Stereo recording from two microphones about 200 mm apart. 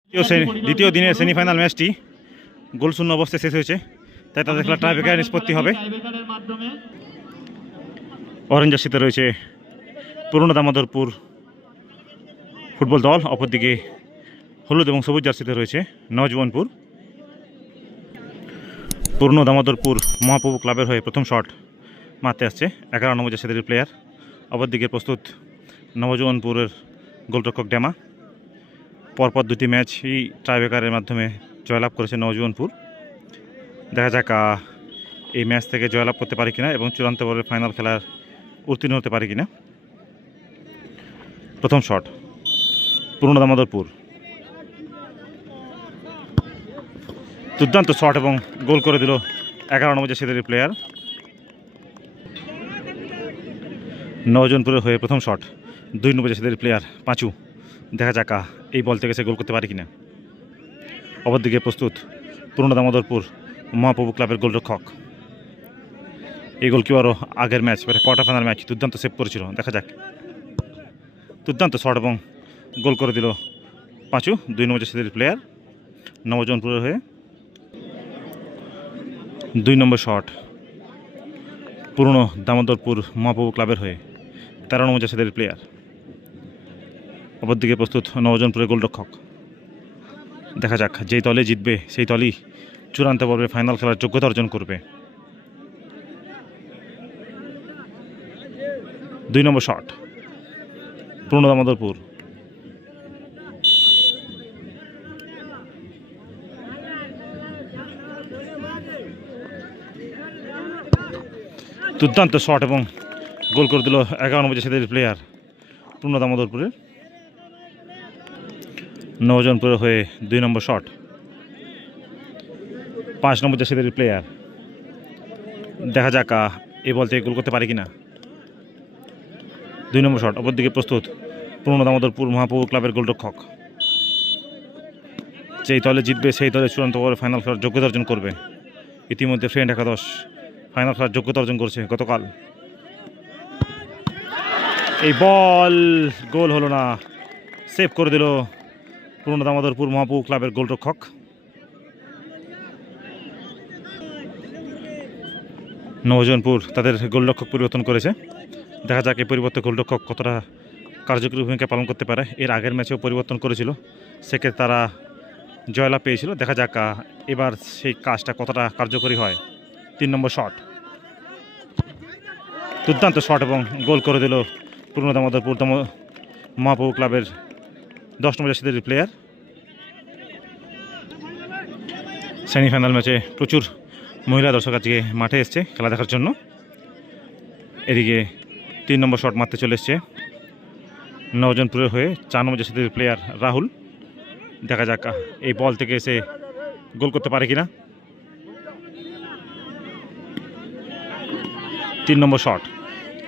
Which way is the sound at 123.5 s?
15° left (ahead or behind).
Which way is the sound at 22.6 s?
5° left (ahead or behind).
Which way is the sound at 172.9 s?
5° left (ahead or behind).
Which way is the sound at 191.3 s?
5° left (ahead or behind).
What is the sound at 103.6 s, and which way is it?
Buzzer, 55° right (ahead or behind).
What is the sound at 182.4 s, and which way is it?
A man's voice, 5° left (ahead or behind).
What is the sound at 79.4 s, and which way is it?
A man's voice, 5° left (ahead or behind).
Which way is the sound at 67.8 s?
5° left (ahead or behind).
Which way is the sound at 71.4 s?
Centre (ahead or behind).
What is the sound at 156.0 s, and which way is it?
Speech, 5° left (ahead or behind).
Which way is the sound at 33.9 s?
5° left (ahead or behind).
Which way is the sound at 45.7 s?
65° right (ahead or behind).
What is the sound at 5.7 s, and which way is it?
A man's voice, 35° right (ahead or behind).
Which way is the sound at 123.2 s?
Centre (ahead or behind).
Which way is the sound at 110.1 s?
25° right (ahead or behind).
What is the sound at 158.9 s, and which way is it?
A man's voice, 5° left (ahead or behind).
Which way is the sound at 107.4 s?
30° right (ahead or behind).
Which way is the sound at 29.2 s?
5° left (ahead or behind).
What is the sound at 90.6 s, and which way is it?
Speech, 5° left (ahead or behind).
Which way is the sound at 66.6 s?
5° left (ahead or behind).